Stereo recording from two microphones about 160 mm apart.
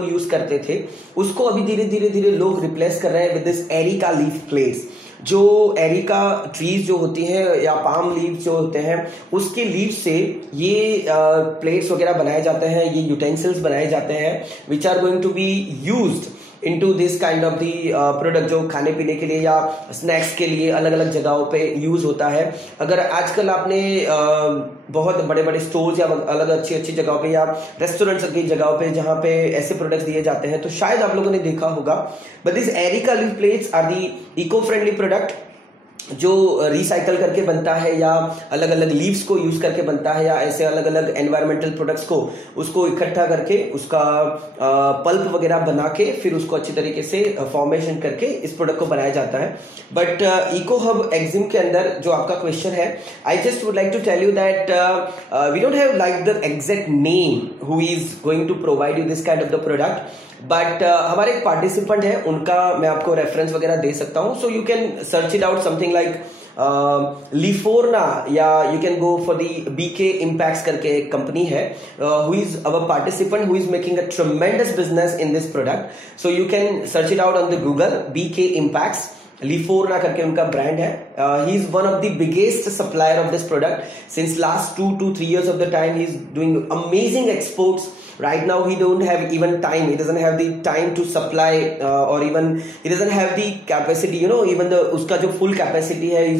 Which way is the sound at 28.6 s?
5° right (ahead or behind).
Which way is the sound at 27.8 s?
20° right (ahead or behind).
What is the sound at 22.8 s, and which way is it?
A man's voice, 5° right (ahead or behind).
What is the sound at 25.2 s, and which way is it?
A man's voice, 15° right (ahead or behind).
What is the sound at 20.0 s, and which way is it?
A man's voice, 15° right (ahead or behind).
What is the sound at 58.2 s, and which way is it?
A man's voice, 10° right (ahead or behind).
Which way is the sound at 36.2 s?
15° right (ahead or behind).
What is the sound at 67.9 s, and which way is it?
A man's voice, 10° right (ahead or behind).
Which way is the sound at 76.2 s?
10° right (ahead or behind).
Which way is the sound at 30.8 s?
10° right (ahead or behind).